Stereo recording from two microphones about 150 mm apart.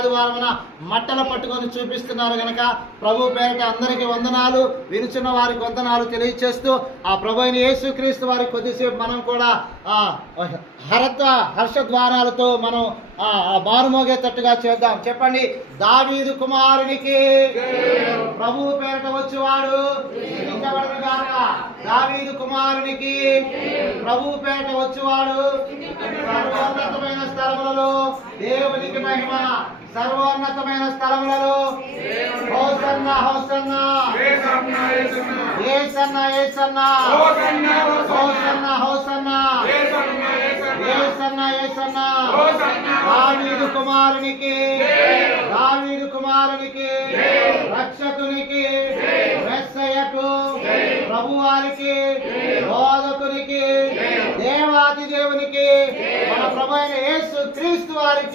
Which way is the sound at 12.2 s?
45° right (ahead or behind).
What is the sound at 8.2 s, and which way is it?
A man's voice, 15° right (ahead or behind).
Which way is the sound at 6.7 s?
10° left (ahead or behind).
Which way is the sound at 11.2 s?
60° right (ahead or behind).